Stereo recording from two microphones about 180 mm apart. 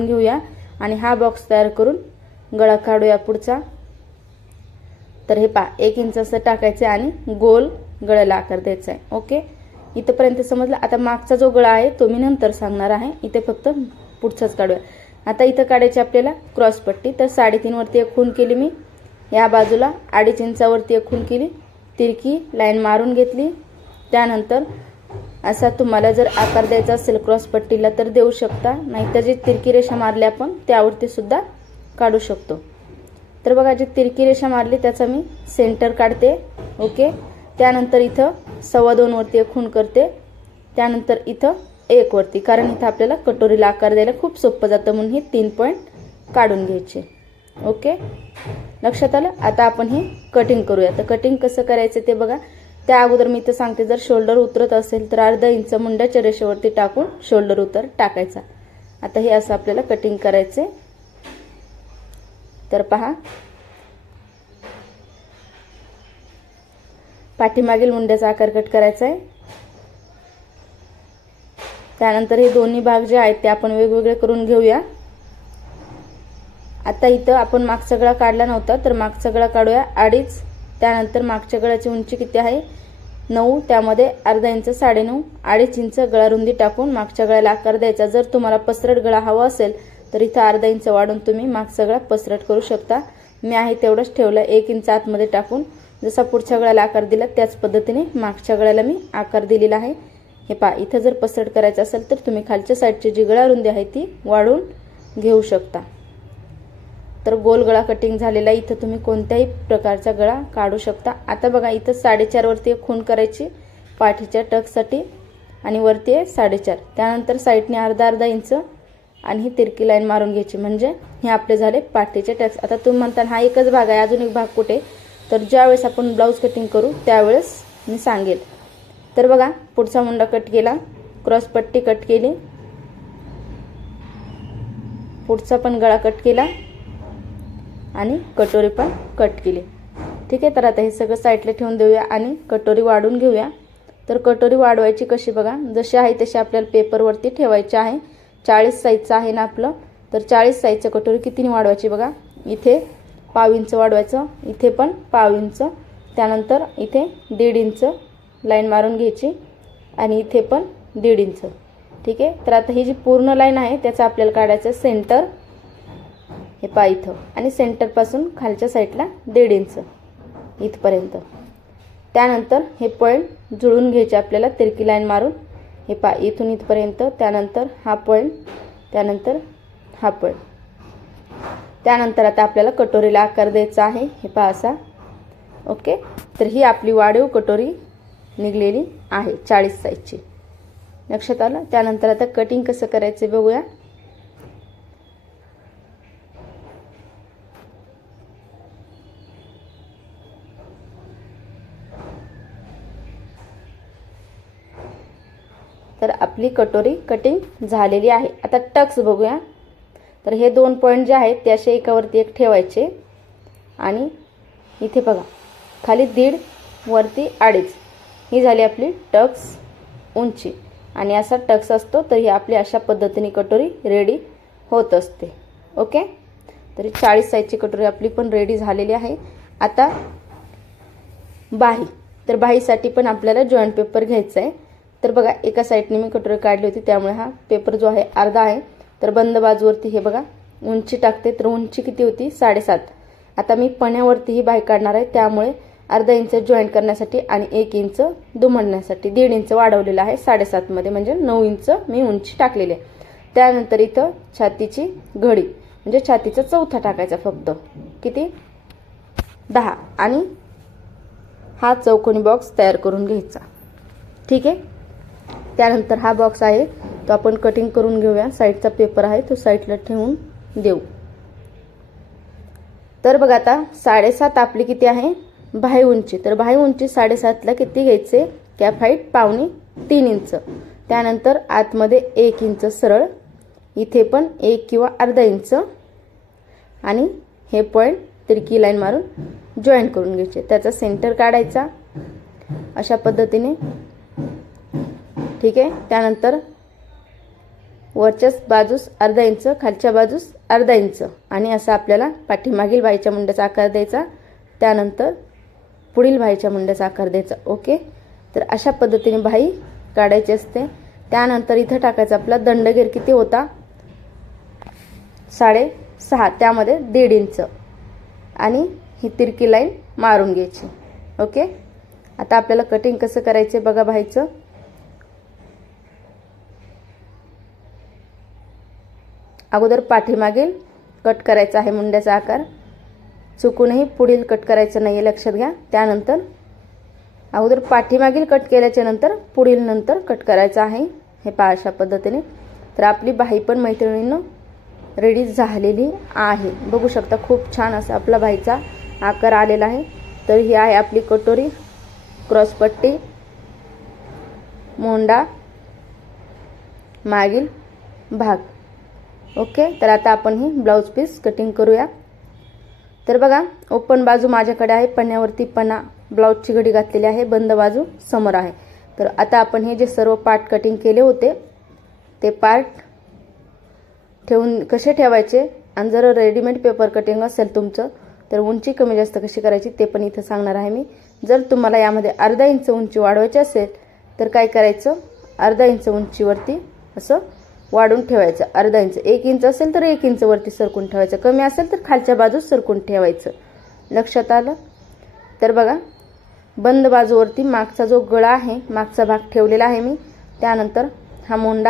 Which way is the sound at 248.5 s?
10° right (ahead or behind).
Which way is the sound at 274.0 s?
10° right (ahead or behind).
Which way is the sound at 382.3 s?
15° left (ahead or behind).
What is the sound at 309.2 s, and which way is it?
A woman's voice, 10° right (ahead or behind).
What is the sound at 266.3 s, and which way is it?
A woman's voice, 10° left (ahead or behind).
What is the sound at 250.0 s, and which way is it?
Speech, 15° right (ahead or behind).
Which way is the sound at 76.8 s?
10° left (ahead or behind).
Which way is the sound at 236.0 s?
Centre (ahead or behind).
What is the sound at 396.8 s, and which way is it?
A woman's voice, 15° right (ahead or behind).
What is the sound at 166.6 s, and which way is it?
A woman's voice, 5° right (ahead or behind).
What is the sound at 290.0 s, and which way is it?
A woman's voice, 10° left (ahead or behind).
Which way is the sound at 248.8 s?
20° right (ahead or behind).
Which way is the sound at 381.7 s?
10° right (ahead or behind).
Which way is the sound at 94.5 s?
10° left (ahead or behind).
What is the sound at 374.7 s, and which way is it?
A woman's voice, 10° right (ahead or behind).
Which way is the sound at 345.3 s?
10° right (ahead or behind).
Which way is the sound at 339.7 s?
10° right (ahead or behind).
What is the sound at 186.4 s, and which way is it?
A woman's voice, 5° left (ahead or behind).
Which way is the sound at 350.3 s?
10° left (ahead or behind).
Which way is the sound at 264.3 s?
10° left (ahead or behind).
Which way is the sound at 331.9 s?
10° right (ahead or behind).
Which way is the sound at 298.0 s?
10° right (ahead or behind).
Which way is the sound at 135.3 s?
Centre (ahead or behind).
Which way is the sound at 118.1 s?
5° left (ahead or behind).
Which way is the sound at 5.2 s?
10° left (ahead or behind).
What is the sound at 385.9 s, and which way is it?
A woman's voice, 5° left (ahead or behind).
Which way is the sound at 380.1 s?
Centre (ahead or behind).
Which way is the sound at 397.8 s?
10° right (ahead or behind).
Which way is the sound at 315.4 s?
15° right (ahead or behind).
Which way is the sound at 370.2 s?
10° left (ahead or behind).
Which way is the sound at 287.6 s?
10° left (ahead or behind).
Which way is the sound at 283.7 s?
10° right (ahead or behind).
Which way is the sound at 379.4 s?
10° right (ahead or behind).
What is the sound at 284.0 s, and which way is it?
A woman's voice, 5° left (ahead or behind).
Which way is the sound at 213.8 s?
5° right (ahead or behind).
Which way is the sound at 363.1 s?
10° right (ahead or behind).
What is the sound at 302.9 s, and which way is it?
A woman's voice, 10° right (ahead or behind).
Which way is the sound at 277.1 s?
15° right (ahead or behind).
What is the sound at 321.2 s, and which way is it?
A woman's voice, 15° right (ahead or behind).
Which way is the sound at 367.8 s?
10° right (ahead or behind).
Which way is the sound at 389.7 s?
10° left (ahead or behind).